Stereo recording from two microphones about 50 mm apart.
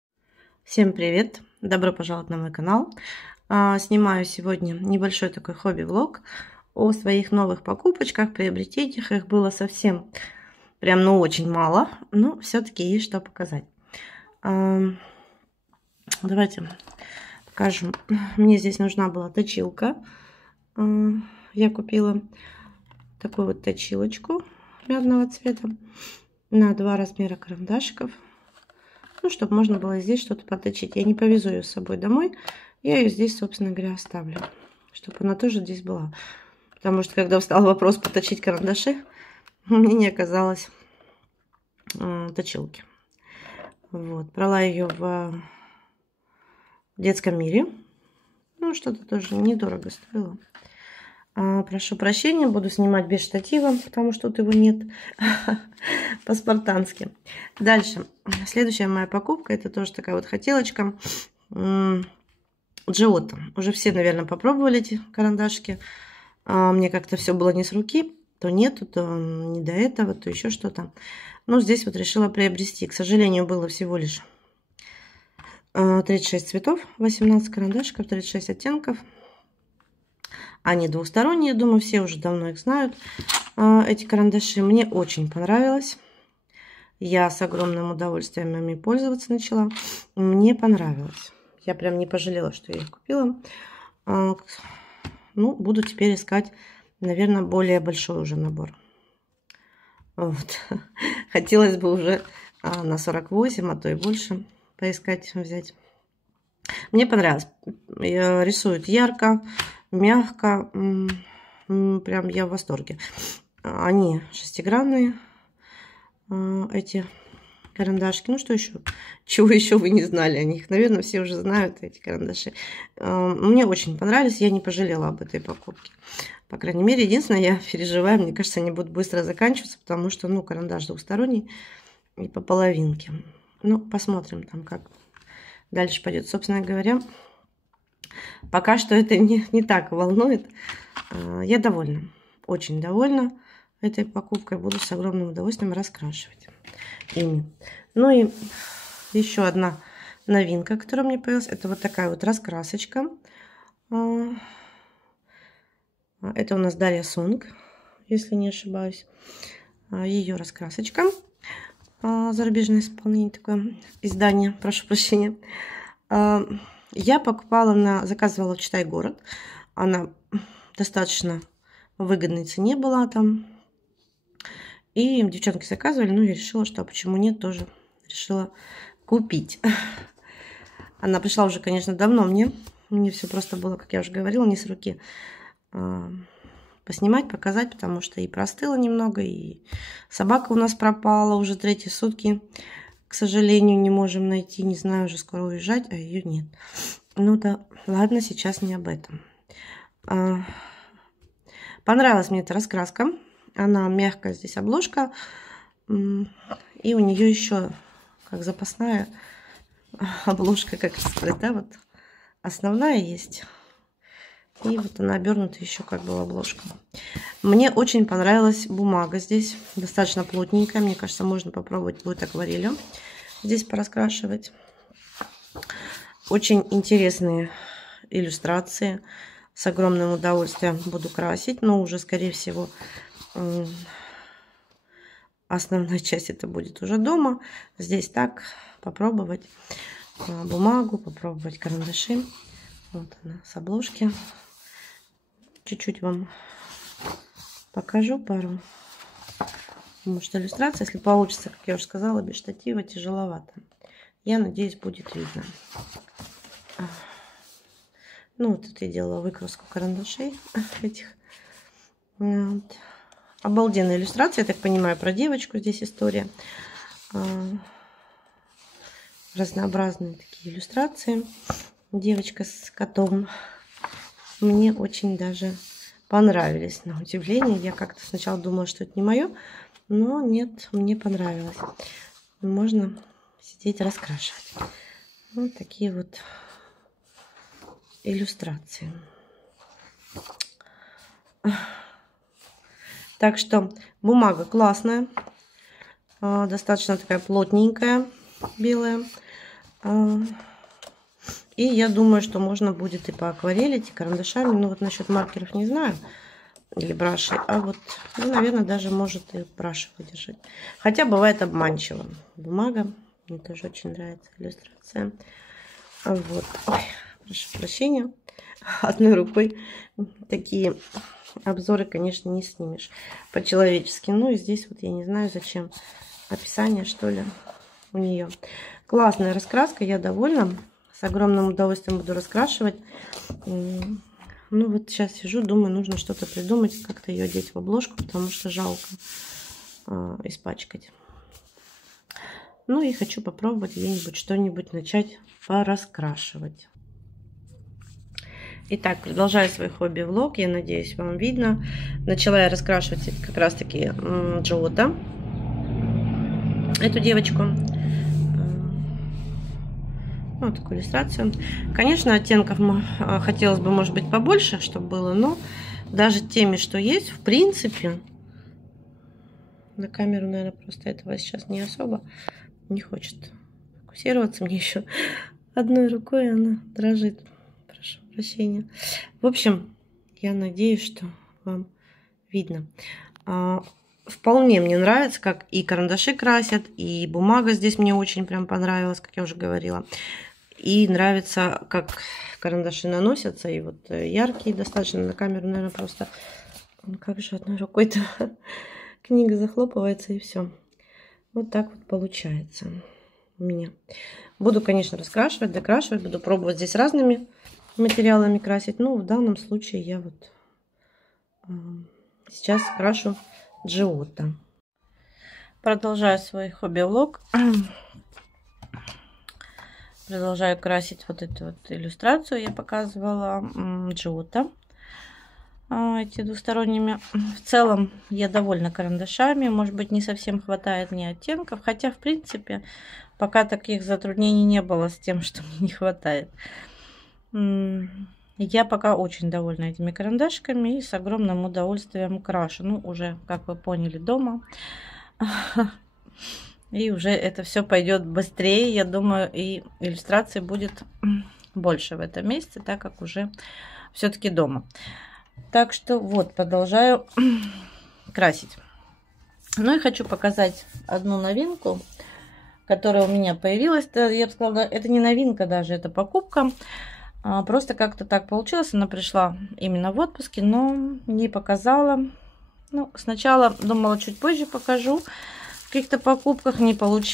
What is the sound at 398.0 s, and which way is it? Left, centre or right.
Speech, left.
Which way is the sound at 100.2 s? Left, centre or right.
Left.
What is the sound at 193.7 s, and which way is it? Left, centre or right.
Speech, left.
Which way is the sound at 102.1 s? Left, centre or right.
Centre.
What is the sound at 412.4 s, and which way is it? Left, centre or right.
Speech, left.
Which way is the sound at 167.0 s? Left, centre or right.
Centre.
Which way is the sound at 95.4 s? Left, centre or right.
Centre.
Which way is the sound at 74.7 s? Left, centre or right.
Centre.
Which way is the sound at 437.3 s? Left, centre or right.
Centre.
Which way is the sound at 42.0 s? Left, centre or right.
Centre.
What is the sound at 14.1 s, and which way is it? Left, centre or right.
Speech, centre.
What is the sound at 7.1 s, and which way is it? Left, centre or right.
Speech, left.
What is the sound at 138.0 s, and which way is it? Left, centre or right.
Speech, centre.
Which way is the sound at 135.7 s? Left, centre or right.
Left.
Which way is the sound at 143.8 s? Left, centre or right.
Centre.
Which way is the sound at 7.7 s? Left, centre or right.
Centre.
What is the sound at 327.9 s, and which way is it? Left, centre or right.
Speech, left.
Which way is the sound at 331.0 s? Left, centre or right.
Left.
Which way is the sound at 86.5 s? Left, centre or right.
Centre.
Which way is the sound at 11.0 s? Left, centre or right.
Centre.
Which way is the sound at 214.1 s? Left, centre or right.
Centre.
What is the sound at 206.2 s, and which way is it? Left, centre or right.
Speech, centre.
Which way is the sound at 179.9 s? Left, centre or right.
Centre.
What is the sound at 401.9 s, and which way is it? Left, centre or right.
Speech, left.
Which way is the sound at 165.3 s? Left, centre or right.
Right.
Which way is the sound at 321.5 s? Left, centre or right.
Left.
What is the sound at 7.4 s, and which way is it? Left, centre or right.
Speech, centre.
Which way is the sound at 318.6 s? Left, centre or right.
Left.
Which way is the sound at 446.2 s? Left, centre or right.
Centre.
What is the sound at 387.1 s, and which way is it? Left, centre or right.
Speech, centre.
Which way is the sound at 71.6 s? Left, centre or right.
Centre.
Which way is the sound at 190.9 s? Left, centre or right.
Centre.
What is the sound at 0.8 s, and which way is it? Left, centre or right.
Speech, centre.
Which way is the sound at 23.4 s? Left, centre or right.
Centre.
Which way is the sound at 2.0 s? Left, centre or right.
Centre.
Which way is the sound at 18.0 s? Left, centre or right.
Centre.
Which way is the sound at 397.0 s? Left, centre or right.
Left.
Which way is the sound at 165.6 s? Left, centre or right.
Right.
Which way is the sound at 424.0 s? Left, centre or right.
Centre.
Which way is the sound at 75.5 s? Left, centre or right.
Centre.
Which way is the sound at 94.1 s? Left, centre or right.
Centre.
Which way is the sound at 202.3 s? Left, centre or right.
Centre.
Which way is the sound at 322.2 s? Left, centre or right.
Left.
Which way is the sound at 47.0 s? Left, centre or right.
Centre.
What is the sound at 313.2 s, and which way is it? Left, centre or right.
Speech, left.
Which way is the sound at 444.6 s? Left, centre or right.
Centre.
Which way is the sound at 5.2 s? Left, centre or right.
Centre.